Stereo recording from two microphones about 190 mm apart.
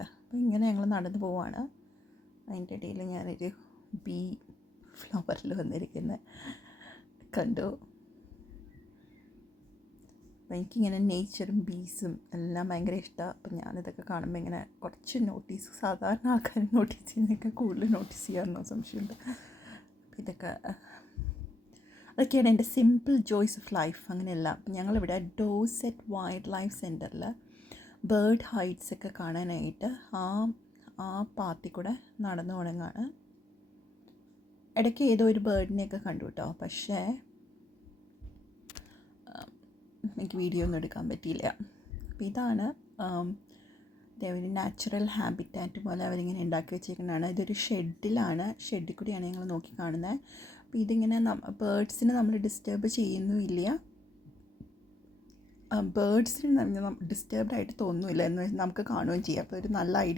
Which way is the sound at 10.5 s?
15° left (ahead or behind).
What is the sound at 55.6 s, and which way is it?
Speech, 15° left (ahead or behind).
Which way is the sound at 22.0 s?
15° left (ahead or behind).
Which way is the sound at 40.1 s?
20° left (ahead or behind).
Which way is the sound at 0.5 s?
20° left (ahead or behind).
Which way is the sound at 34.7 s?
15° left (ahead or behind).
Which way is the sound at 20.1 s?
15° left (ahead or behind).